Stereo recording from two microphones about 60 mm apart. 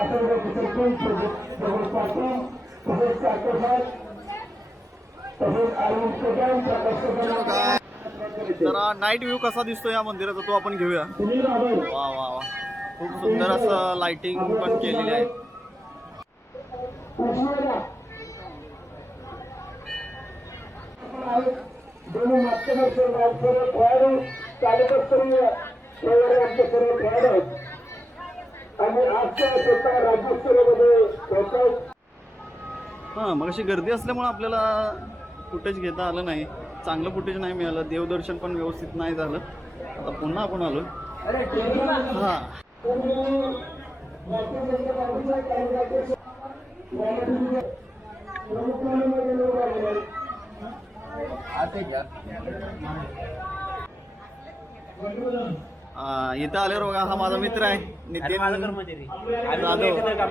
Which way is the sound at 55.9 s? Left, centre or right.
Centre.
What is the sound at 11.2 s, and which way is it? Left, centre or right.
Speech, right.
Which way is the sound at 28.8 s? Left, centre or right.
Left.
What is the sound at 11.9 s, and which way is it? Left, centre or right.
A man's voice, centre.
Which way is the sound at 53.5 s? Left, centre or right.
Left.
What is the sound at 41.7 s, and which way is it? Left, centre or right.
Speech, left.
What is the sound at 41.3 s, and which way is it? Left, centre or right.
Speech, left.